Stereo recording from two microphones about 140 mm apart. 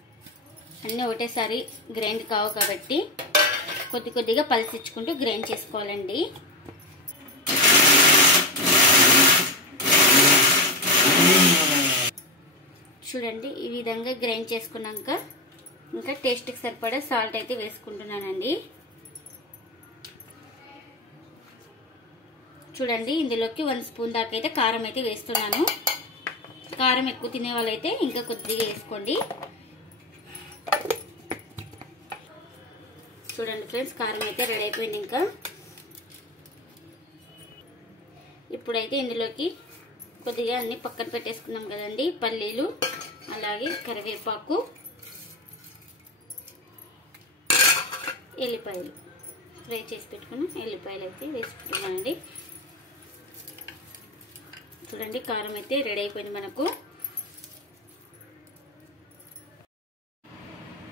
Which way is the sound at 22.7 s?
30° left (ahead or behind).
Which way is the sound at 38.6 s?
30° left (ahead or behind).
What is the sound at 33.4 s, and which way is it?
Speech, 25° left (ahead or behind).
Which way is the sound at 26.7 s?
45° left (ahead or behind).